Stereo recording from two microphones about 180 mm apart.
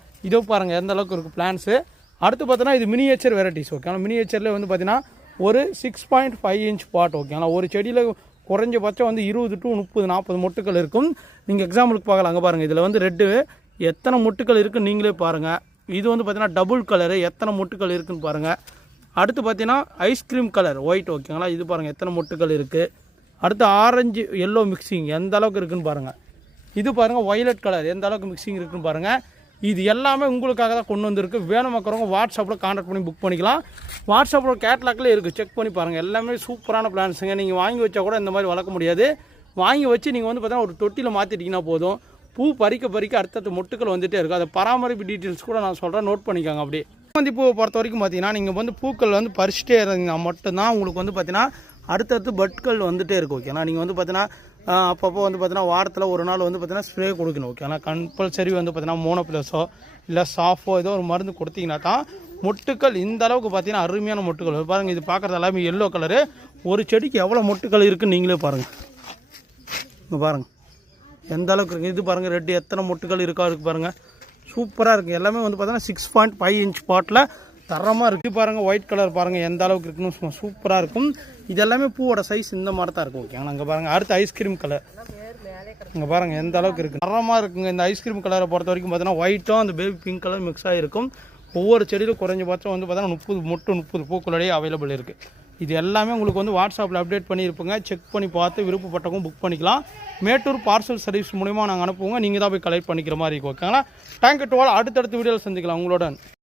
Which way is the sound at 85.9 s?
10° right (ahead or behind).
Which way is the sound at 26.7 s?
Centre (ahead or behind).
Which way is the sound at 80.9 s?
25° right (ahead or behind).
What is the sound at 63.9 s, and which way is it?
A man's voice, 5° right (ahead or behind).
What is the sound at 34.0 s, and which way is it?
Speech, 10° right (ahead or behind).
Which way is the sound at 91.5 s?
Centre (ahead or behind).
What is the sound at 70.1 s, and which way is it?
Speech, 15° right (ahead or behind).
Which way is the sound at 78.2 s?
10° right (ahead or behind).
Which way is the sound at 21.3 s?
5° right (ahead or behind).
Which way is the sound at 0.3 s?
5° right (ahead or behind).